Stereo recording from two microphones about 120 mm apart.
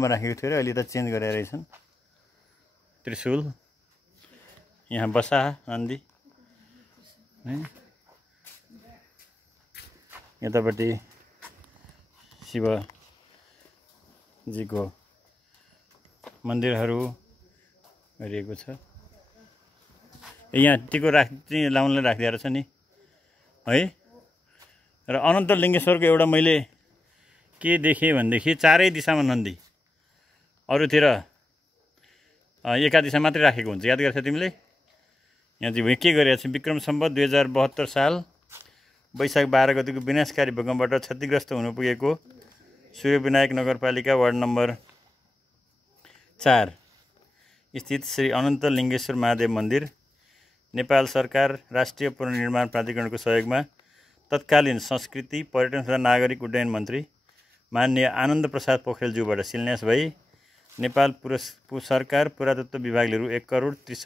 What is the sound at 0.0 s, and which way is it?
Speech, 25° left (ahead or behind).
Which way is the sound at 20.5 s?
15° left (ahead or behind).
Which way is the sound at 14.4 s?
15° left (ahead or behind).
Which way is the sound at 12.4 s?
Centre (ahead or behind).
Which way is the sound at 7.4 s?
5° right (ahead or behind).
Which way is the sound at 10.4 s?
25° right (ahead or behind).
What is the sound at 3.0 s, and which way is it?
Speech, 10° right (ahead or behind).